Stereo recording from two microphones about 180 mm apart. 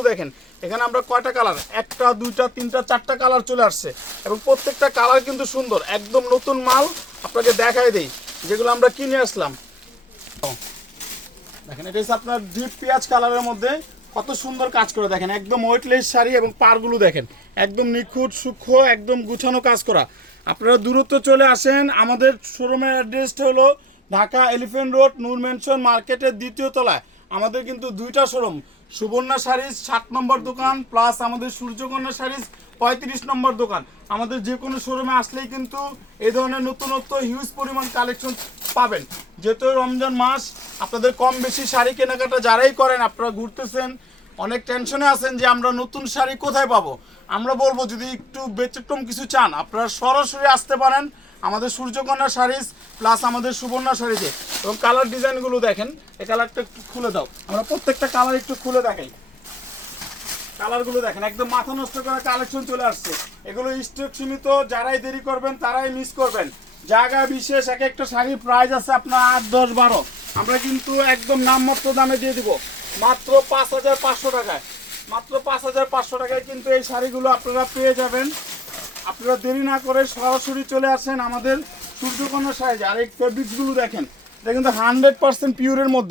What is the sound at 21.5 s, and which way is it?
Speech, 65° right (ahead or behind).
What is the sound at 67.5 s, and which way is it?
Speech, 35° right (ahead or behind).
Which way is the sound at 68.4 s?
10° right (ahead or behind).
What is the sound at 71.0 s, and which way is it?
Speech, 60° right (ahead or behind).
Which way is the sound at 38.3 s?
25° left (ahead or behind).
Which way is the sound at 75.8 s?
10° right (ahead or behind).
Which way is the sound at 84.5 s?
15° right (ahead or behind).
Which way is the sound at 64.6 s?
5° right (ahead or behind).